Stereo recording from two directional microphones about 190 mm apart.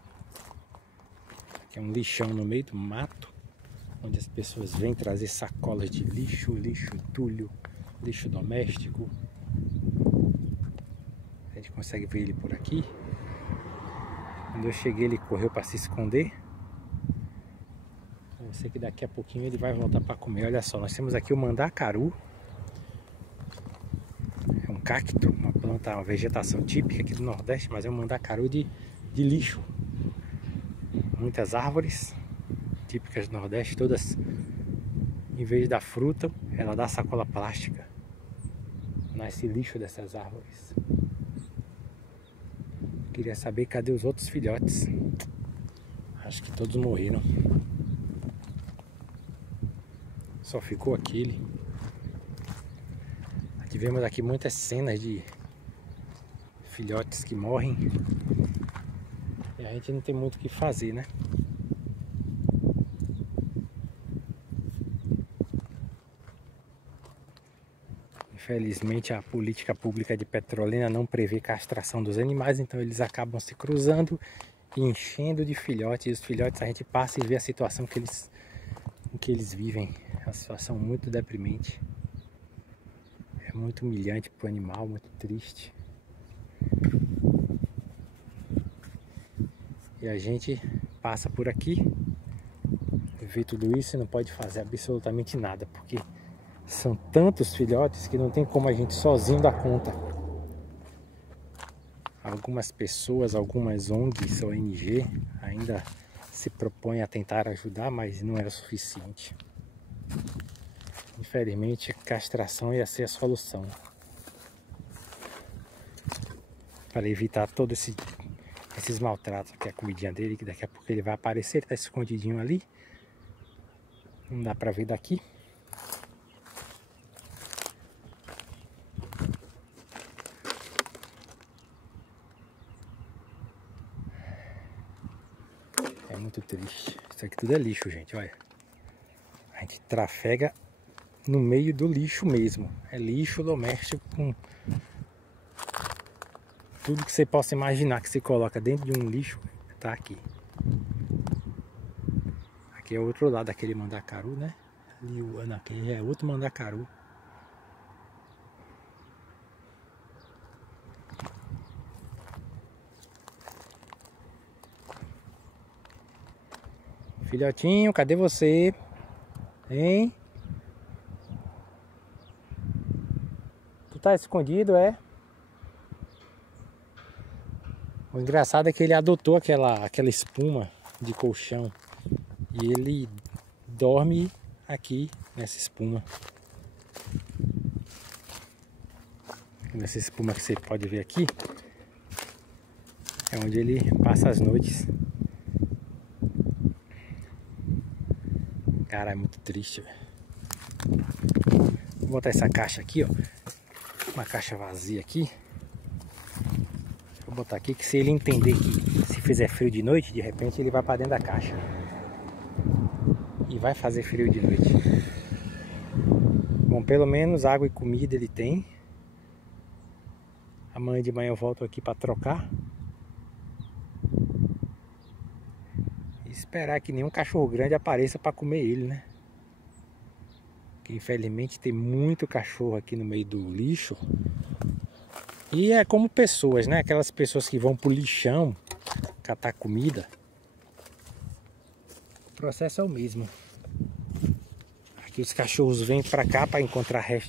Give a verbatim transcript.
Que é um lixão no meio do mato, onde as pessoas vêm trazer sacolas de lixo, lixo entulho, lixo doméstico. A gente consegue ver ele por aqui. Quando eu cheguei, ele correu para se esconder. Eu sei que daqui a pouquinho ele vai voltar para comer. Olha só, nós temos aqui o mandacaru. É um cacto, uma planta, uma vegetação típica aqui do Nordeste, mas é um mandacaru de, de lixo. Muitas árvores típicas do Nordeste, todas, em vez da fruta, ela dá sacola plástica. Nasce lixo dessas árvores. Queria saber cadê os outros filhotes. Acho que todos morreram. Só ficou aquele. Aqui vemos aqui muitas cenas de filhotes que morrem. E a gente não tem muito o que fazer, né? Infelizmente a política pública de Petrolina não prevê castração dos animais, então eles acabam se cruzando e enchendo de filhotes. E os filhotes a gente passa e vê a situação que eles, em que eles vivem. É uma situação muito deprimente. É muito humilhante para o animal, muito triste. E a gente passa por aqui, vê tudo isso e não pode fazer absolutamente nada, porque são tantos filhotes que não tem como a gente sozinho dar conta. Algumas pessoas, algumas O N Gs ou O N G ainda se propõem a tentar ajudar, mas não era suficiente. Infelizmente, a castração ia ser a solução para evitar todo esse esses maltratos. Aqui é a comidinha dele, que daqui a pouco ele vai aparecer. Ele tá escondidinho ali, não dá pra ver daqui. É muito triste. Isso aqui tudo é lixo, gente, olha. A gente trafega no meio do lixo mesmo. É lixo doméstico com tudo que você possa imaginar que você coloca dentro de um lixo, tá aqui. Aqui é o outro lado daquele mandacaru, né? Ali o aquele é outro mandacaru. Filhotinho, cadê você? Hein? Tu tá escondido, é? O engraçado é que ele adotou aquela, aquela espuma de colchão e ele dorme aqui nessa espuma. Nessa espuma que você pode ver aqui é onde ele passa as noites. Cara, é muito triste, velho. Vou botar essa caixa aqui, ó. Uma caixa vazia aqui. Vou botar aqui que se ele entender que se fizer frio de noite, de repente ele vai para dentro da caixa. E vai fazer frio de noite. Bom, pelo menos água e comida ele tem. Amanhã de manhã eu volto aqui para trocar. E esperar que nenhum cachorro grande apareça para comer ele, né? Porque infelizmente tem muito cachorro aqui no meio do lixo. E é como pessoas, né? Aquelas pessoas que vão pro lixão catar comida. O processo é o mesmo. Aqui os cachorros vêm pra cá para encontrar resto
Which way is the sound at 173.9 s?
25° left (ahead or behind).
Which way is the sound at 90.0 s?
15° right (ahead or behind).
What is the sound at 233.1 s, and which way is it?
Speech, 35° right (ahead or behind).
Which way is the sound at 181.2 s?
25° right (ahead or behind).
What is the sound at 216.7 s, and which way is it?
Speech, 10° right (ahead or behind).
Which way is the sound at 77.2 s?
Centre (ahead or behind).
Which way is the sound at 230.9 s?
15° right (ahead or behind).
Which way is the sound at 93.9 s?
30° left (ahead or behind).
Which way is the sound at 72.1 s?
Centre (ahead or behind).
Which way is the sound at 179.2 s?
35° right (ahead or behind).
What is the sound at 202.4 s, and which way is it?
Speech, 5° right (ahead or behind).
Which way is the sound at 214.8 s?
65° right (ahead or behind).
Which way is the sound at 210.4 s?
20° left (ahead or behind).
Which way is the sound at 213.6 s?
20° right (ahead or behind).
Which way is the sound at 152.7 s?
5° right (ahead or behind).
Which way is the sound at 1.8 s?
25° right (ahead or behind).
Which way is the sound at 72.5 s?
10° right (ahead or behind).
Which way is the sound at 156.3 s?
15° right (ahead or behind).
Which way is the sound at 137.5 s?
5° right (ahead or behind).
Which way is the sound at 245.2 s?
50° right (ahead or behind).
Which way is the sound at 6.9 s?
15° right (ahead or behind).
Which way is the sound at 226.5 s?
5° right (ahead or behind).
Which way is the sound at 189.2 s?
10° right (ahead or behind).